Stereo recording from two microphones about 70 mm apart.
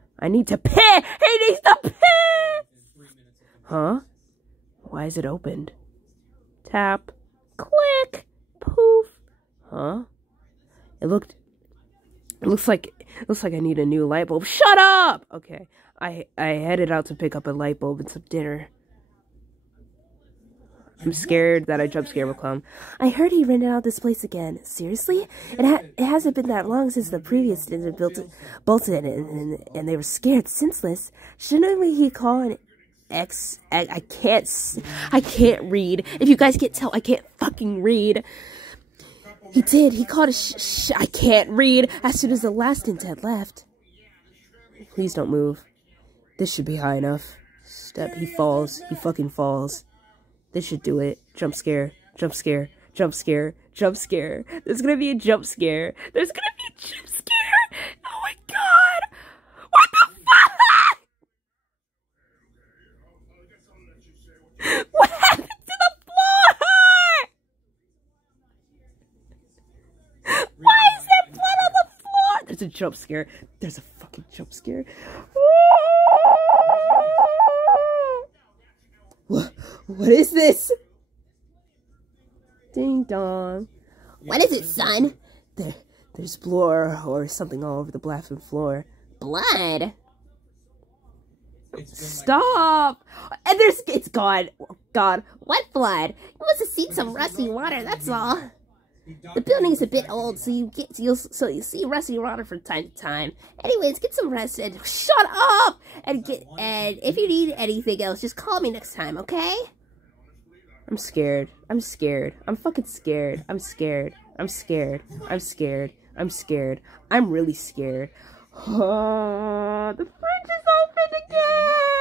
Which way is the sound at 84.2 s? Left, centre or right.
Right.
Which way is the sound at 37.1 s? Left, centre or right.
Right.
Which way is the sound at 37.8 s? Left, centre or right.
Right.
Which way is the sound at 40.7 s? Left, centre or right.
Right.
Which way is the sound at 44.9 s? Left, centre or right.
Right.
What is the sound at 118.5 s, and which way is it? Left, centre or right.
A woman's voice, right.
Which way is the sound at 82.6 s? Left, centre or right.
Right.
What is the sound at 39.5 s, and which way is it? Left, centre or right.
Speech, right.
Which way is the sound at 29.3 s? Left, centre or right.
Right.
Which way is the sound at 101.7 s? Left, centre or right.
Right.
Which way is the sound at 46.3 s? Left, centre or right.
Right.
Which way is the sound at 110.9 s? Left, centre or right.
Right.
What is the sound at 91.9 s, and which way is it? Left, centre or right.
Speech, right.